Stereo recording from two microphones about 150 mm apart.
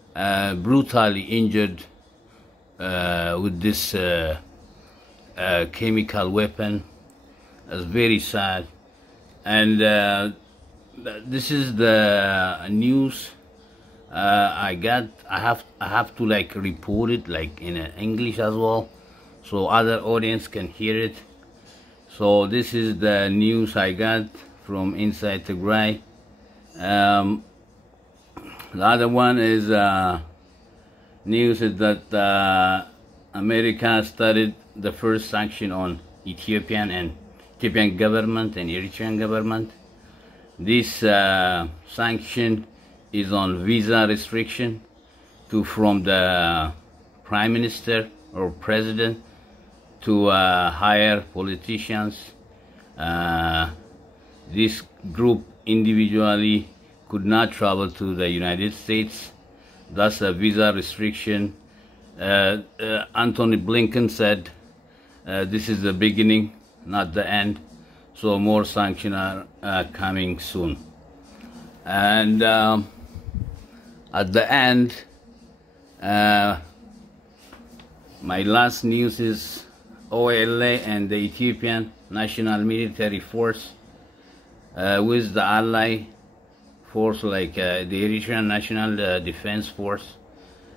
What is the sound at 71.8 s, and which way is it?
Speech, 15° left (ahead or behind).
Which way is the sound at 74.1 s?
5° left (ahead or behind).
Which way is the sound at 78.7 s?
20° right (ahead or behind).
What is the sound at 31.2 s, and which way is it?
Speech, 10° right (ahead or behind).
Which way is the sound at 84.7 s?
5° right (ahead or behind).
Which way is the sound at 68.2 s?
5° right (ahead or behind).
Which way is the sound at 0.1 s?
Centre (ahead or behind).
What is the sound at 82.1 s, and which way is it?
Speech, 5° right (ahead or behind).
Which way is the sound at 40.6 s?
10° right (ahead or behind).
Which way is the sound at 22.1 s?
5° right (ahead or behind).